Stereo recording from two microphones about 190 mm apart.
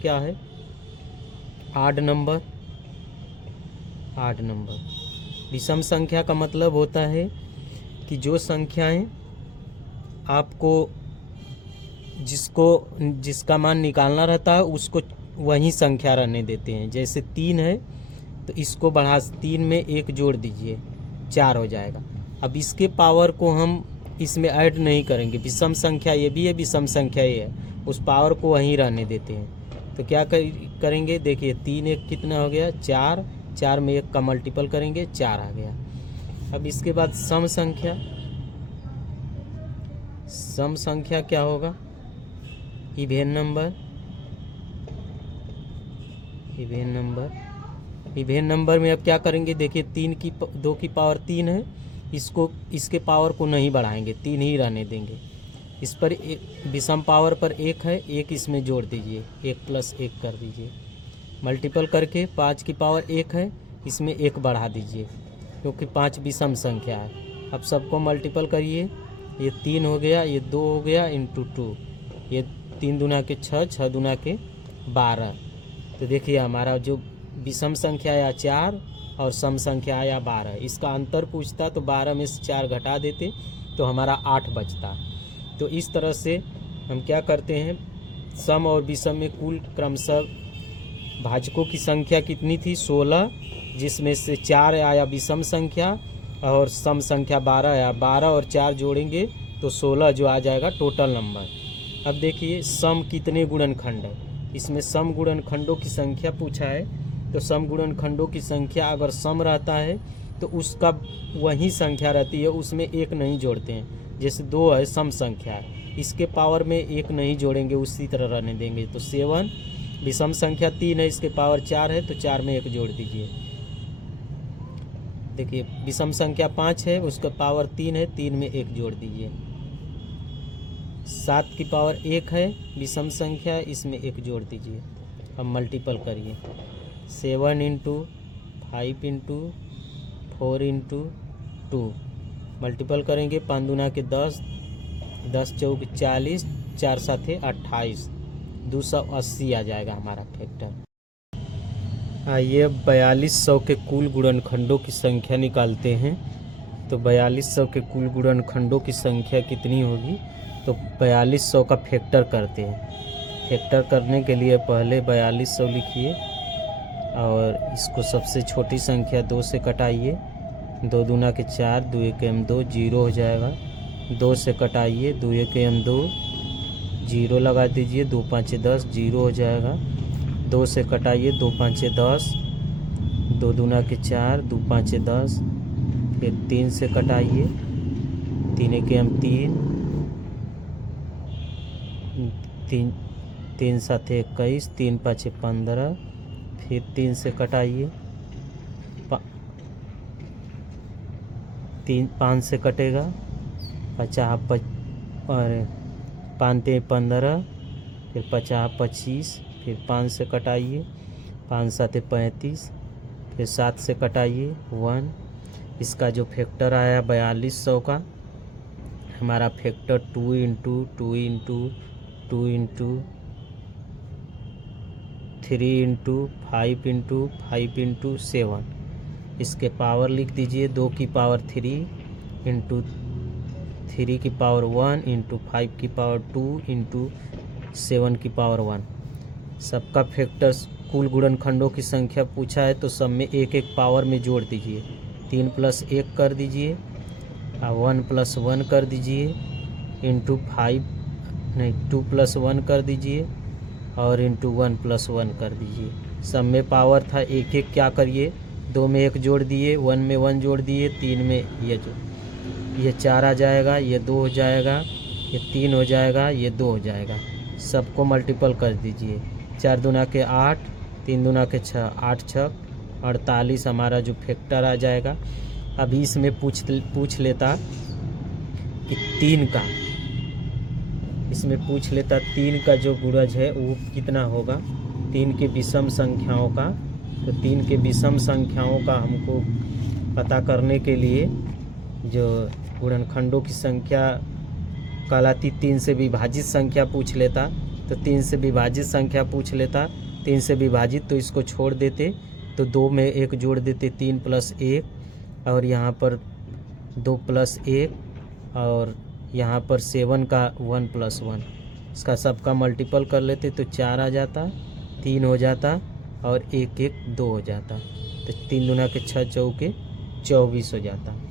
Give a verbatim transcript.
क्या है, आड नंबर, आड नंबर। विषम संख्या का मतलब होता है कि जो संख्याएं आपको जिसको जिसका मान निकालना रहता है उसको वही संख्या रहने देते हैं। जैसे तीन है तो इसको बढ़ा, तीन में एक जोड़ दीजिए, चार हो जाएगा। अब इसके पावर को हम इसमें ऐड नहीं करेंगे, विषम संख्या ये भी है, विषम संख्या ये है, उस पावर को वहीं रहने देते हैं। तो क्या कर, करेंगे, देखिए तीन एक कितना हो गया, चार, चार में एक का मल्टीपल करेंगे, चार आ गया। अब इसके बाद सम संख्या, सम संख्या क्या होगा, even number, even number. Even number में अब क्या करेंगे, देखिए तीन की दो की पावर तीन है, इसको इसके पावर को नहीं बढ़ाएंगे, तीन ही रहने देंगे। इस पर विषम पावर पर एक है, एक इसमें जोड़ दीजिए, एक प्लस एक कर दीजिए, मल्टीपल करके पाँच की पावर एक है, इसमें एक बढ़ा दीजिए क्योंकि पाँच विषम संख्या है। अब सबको मल्टीपल करिए, ये तीन हो गया, ये दो हो गया, इंटू टू, ये तीन दूना के छः, छः दूना के बारह। तो देखिए हमारा जो विषम संख्या आया चार और सम संख्या आया बारह, इसका अंतर पूछता तो बारह में से चार घटा देते तो हमारा आठ बचता। तो इस तरह से हम क्या करते हैं, सम और विषम में कुल क्रमशः भाजकों की संख्या कितनी थी, सोलह, जिसमें से चार आया विषम संख्या और सम संख्या बारह आया। बारह और चार जोड़ेंगे तो सोलह जो आ जाएगा टोटल नंबर। अब देखिए सम कितने गुणनखंड है, इसमें सम गुणनखंडों की संख्या पूछा है। तो सम गुणनखंडों की संख्या अगर सम रहता है तो उसका वही संख्या रहती है, उसमें एक नहीं जोड़ते हैं। जैसे दो है सम संख्या है, इसके पावर में एक नहीं जोड़ेंगे, उसी तरह रहने देंगे। तो सेवन, विषम संख्या तीन है, इसके पावर चार है तो चार में एक जोड़ दीजिए। देखिए विषम संख्या पाँच है, उसका पावर तीन है, तीन में एक जोड़ दीजिए। सात की पावर एक है, विषम संख्या, इसमें एक जोड़ दीजिए। अब मल्टीपल करिए, seven into five into four into two, multiple करेंगे, पाँच दूना के दस, दस चौक चालीस, चार साथे अट्ठाईस, दो सौ अस्सी आ जाएगा हमारा फैक्टर। आइए अब बयालीस सौ के कुल गुणनखंडों की संख्या निकालते हैं। तो बयालीस सौ के कुल गुणनखंडों की संख्या कितनी होगी, तो बयालीस सौ का फैक्टर करते हैं। फैक्टर करने के लिए पहले बयालीस सौ लिखिए और इसको सबसे छोटी संख्या दो से कटाइए, दो दूना के चार, दो एक एम दो, जीरो हो जाएगा। दो से कटाइए, दो एक एम दो, जीरो लगा दीजिए। दो पाँच दस, जीरो हो जाएगा। दो से कटाइए, दो पाँच दस, दो दूना के चार, दो पाँच दस। फिर तीन से कटाइए, तीन एक एम तीन, तीन तीन सात इक्कीस, तीन पाँच पंद्रह। फिर तीन से कटाइए, तीन पाँच से कटेगा, पचास पच और पाँच ते पंद्रह, फिर पचास पच्चीस। फिर पाँच से कटाइए, पाँच सात पैंतीस। फिर सात से कटाइए, वन। इसका जो फैक्टर आया बयालीस सौ का, हमारा factor two into two into two into three into five into five into seven. इसके पावर लिख दीजिए, दो की पावर थ्री इंटू थ्री की पावर वन इंटू फाइव की पावर टू इंटू सेवन की पावर वन। सबका फैक्टर्स कुल गुणनखंडों की संख्या पूछा है तो सब में एक एक पावर में जोड़ दीजिए। तीन प्लस एक कर दीजिए और वन प्लस वन कर दीजिए इंटू फाइव नहीं टू प्लस वन कर दीजिए और इंटू वन प्लस वन कर दीजिए। सब में पावर था, एक एक क्या करिए, दो में एक जोड़ दिए, वन में वन जोड़ दिए, तीन में ये जो ये चार आ जाएगा, ये दो हो जाएगा, ये तीन हो जाएगा, ये दो हो जाएगा। सबको मल्टीपल कर दीजिए। चार दूना के आठ, तीन दूना के छः, आठ छः अड़तालीस हमारा जो फैक्टर आ जाएगा। अभी इसमें पूछ पूछ लेता कि तीन का इसमें पूछ लेता तीन का जो गुणज है वो कितना होगा, तीन के विषम संख्याओं का। तो तीन के विषम संख्याओं का हमको पता करने के लिए जो गुणनखंडों की संख्या कहलाती, तीन से विभाजित संख्या पूछ लेता तो तीन से विभाजित संख्या पूछ लेता तीन से विभाजित तो इसको छोड़ देते, तो दो में एक जोड़ देते, तीन प्लस एक और यहाँ पर दो प्लस एक और यहाँ पर सेवन का वन प्लस वन। इसका सबका मल्टीपल कर लेते तो चार आ जाता, तीन हो जाता और एक एक दो हो जाता। तो तीन दूना के छः चौके चौबीस हो जाता।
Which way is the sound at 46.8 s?
50° left (ahead or behind).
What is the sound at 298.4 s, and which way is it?
Speech, 50° right (ahead or behind).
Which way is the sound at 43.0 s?
50° left (ahead or behind).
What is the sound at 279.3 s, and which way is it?
Speech, 55° right (ahead or behind).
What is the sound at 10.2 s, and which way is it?
Speech, 50° left (ahead or behind).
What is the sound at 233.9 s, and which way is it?
Speech, 50° right (ahead or behind).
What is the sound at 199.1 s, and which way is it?
Speech, 45° right (ahead or behind).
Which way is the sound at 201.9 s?
45° right (ahead or behind).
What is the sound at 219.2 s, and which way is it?
Speech, 50° right (ahead or behind).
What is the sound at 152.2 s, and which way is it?
Speech, 55° right (ahead or behind).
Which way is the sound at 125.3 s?
45° left (ahead or behind).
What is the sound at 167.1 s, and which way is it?
Speech, 50° right (ahead or behind).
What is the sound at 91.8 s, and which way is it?
Speech, 40° left (ahead or behind).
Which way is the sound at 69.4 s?
45° left (ahead or behind).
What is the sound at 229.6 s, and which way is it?
Speech, 55° right (ahead or behind).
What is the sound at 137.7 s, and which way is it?
Speech, 40° left (ahead or behind).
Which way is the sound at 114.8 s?
45° left (ahead or behind).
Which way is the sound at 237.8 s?
50° right (ahead or behind).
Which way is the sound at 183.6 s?
45° right (ahead or behind).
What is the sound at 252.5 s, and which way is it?
Speech, 50° right (ahead or behind).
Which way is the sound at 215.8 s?
50° right (ahead or behind).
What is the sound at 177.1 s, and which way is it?
Speech, 45° right (ahead or behind).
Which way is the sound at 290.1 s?
55° right (ahead or behind).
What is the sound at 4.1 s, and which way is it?
Speech, 50° left (ahead or behind).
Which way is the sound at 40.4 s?
45° left (ahead or behind).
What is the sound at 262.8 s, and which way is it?
Speech, 50° right (ahead or behind).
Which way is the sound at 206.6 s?
40° right (ahead or behind).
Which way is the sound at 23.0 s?
45° left (ahead or behind).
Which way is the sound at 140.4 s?
45° left (ahead or behind).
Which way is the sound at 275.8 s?
50° right (ahead or behind).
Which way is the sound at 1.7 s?
50° left (ahead or behind).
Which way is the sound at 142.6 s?
45° left (ahead or behind).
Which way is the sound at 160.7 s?
50° right (ahead or behind).